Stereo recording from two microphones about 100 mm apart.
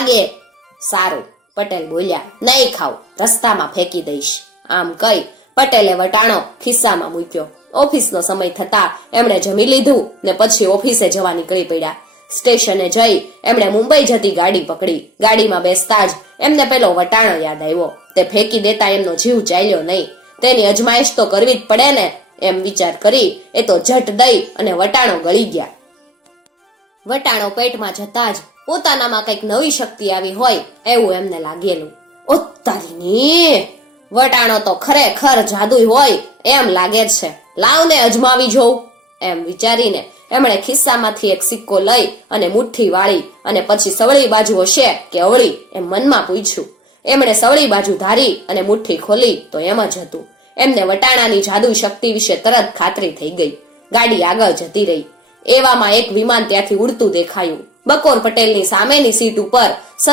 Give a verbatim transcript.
લાગે? સારું, પટેલ બોલ્યા, નહીં ખાવ, રસ્તામાં ફેંકી દઈશ. આમ કઈ પટેલે વટાણો ખિસ્સામાં મૂક્યો. ઓફિસનો સમય થતા એમણે જમી લીધું ને પછી ઓફિસે જવા નીકળી પડ્યા. સ્ટેશને જઈ એમણે મુંબઈ જતી ગાડી પકડી. ગાડીમાં બેસતા જ એમને પેલો વટાણો યાદ આવ્યો. તે ફેંકી દેતા એમનો જીવ ચાલ્યો નહીં. તેની અજમાઈશ તો કરવી જ પડે ને, એમ વિચાર કરી એ તો ઝટ દઈ અને વટાણો ગળી ગયા. વટાણો પેટમાં જતા જ પોતાનામાં કઈક નવી શક્તિ આવી હોય એવું એમને લાગેલું. ઉત્તરીની વટાણો તો ખરેખર જાદુઈ હોય એમ લાગે છે, લાવને અજમાવી જોઉં. એમ વિચારીને એમણે ખિસ્સામાંથી એક સિક્કો લઈ અને મુઠ્ઠી વાળી અને પછી સવળી બાજુ હશે કે અવળી એમ મનમાં પૂછ્યું. એમણે સવળી બાજુ ધારી અને મુઠ્ઠી ખોલી તો એમ જ હતું. એમને વટાણાની જાદુ શક્તિ વિશે તરત ખાતરી થઈ ગઈ. ગાડી આગળ જતી રહી. એવામાં એક વિમાન ત્યાંથી ઉડતું દેખાયું. બકોર પટેલની સામેની સીટ ઉપર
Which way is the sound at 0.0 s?
40° left (ahead or behind).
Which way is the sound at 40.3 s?
45° left (ahead or behind).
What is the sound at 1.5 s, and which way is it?
Speech, 45° left (ahead or behind).